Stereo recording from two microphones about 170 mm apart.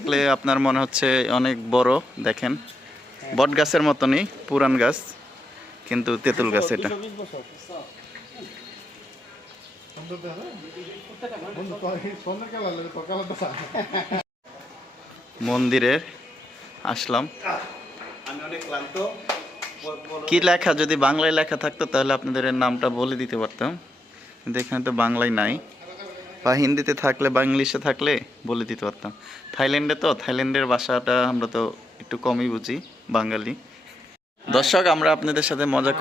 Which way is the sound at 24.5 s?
10° right (ahead or behind).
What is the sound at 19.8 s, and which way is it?
A man's voice, 5° right (ahead or behind).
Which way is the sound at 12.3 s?
50° left (ahead or behind).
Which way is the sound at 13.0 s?
30° left (ahead or behind).